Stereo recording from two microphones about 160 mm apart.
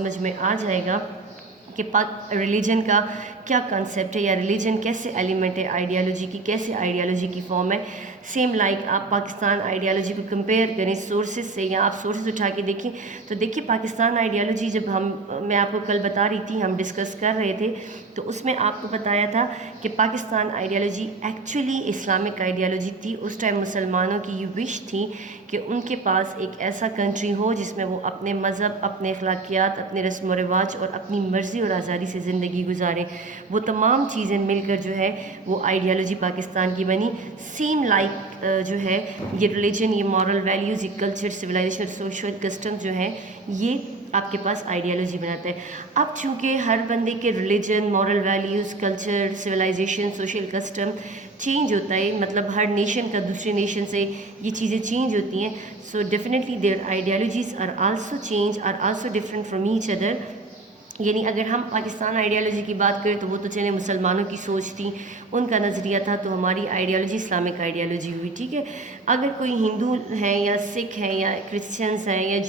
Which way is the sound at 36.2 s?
50° right (ahead or behind).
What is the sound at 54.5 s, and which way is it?
A woman's voice, 50° right (ahead or behind).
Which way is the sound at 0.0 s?
50° right (ahead or behind).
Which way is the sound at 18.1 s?
45° right (ahead or behind).